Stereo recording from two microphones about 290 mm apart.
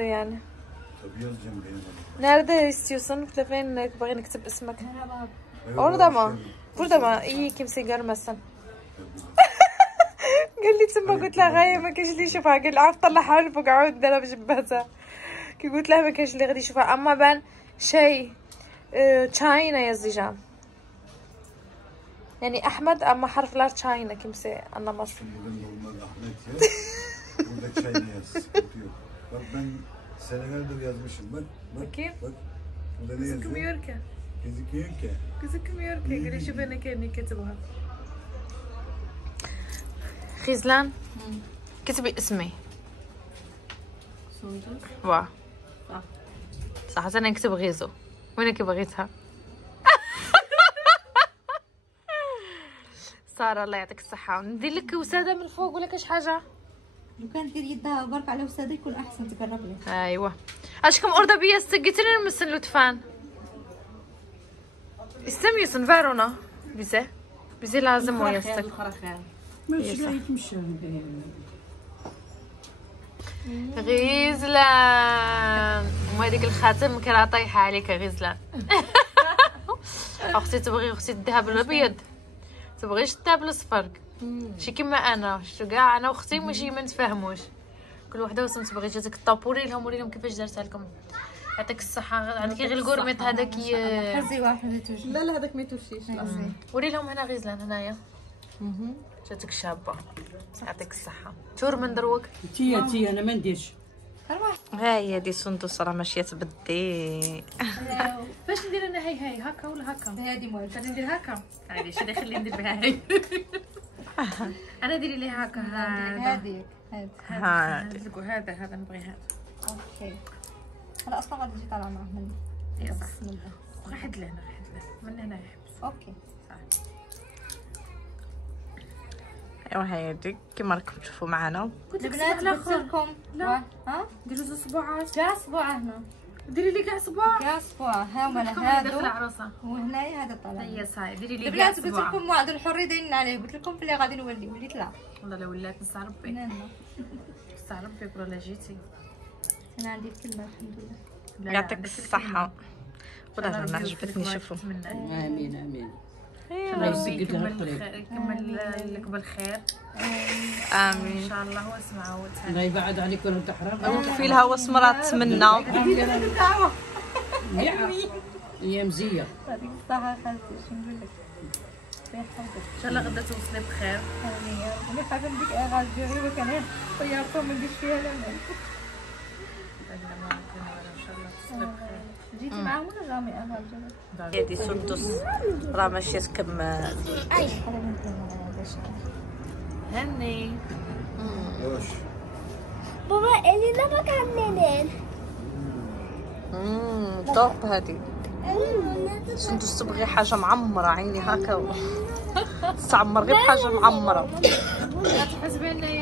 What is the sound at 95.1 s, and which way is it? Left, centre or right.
A woman's voice, centre.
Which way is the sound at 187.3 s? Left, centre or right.
Right.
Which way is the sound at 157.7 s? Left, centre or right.
Centre.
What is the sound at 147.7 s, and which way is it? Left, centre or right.
A woman's voice, centre.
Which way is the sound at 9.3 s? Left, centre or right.
Centre.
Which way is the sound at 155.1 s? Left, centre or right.
Left.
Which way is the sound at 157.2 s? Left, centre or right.
Centre.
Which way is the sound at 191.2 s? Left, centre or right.
Centre.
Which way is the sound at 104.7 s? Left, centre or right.
Centre.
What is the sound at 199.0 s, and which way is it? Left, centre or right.
A woman's voice, centre.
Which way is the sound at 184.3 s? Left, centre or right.
Centre.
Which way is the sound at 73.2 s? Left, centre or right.
Centre.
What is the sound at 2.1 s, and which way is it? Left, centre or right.
A woman's voice, centre.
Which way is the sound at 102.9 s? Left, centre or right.
Centre.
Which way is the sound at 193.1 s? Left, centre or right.
Right.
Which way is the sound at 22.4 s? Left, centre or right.
Centre.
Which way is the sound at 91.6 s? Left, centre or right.
Centre.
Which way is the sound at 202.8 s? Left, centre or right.
Centre.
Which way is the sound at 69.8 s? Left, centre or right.
Centre.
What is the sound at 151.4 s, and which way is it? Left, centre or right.
A woman's voice, centre.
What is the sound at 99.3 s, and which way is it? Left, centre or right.
A woman's voice, centre.